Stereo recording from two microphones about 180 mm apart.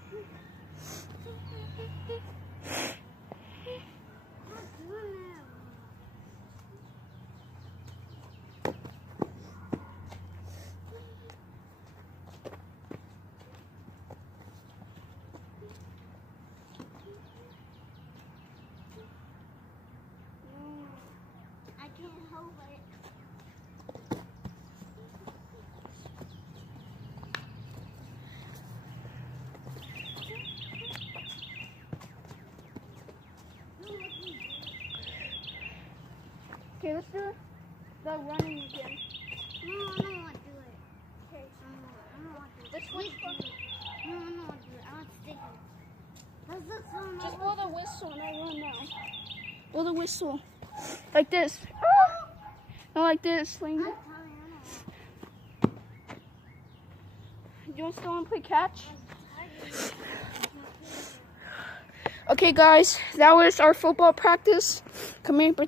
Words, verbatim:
Okay, let's do the running again. No, I don't want to do it. Okay, I don't want to do it. This one's fun. No, I don't want to do it. I want to stay here. That's the song. Just blow the whistle and I run now. Blow the whistle. Like this. Not like this. Like this. Do you still want to play catch? Okay, guys, that was our football practice. Come here.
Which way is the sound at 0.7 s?
15° right (ahead or behind).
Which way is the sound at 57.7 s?
10° left (ahead or behind).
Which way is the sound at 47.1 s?
30° right (ahead or behind).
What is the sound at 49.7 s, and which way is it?
Speech, 35° right (ahead or behind).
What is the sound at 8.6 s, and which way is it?
Walk, 20° right (ahead or behind).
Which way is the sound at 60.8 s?
20° right (ahead or behind).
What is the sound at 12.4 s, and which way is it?
Walk, 5° right (ahead or behind).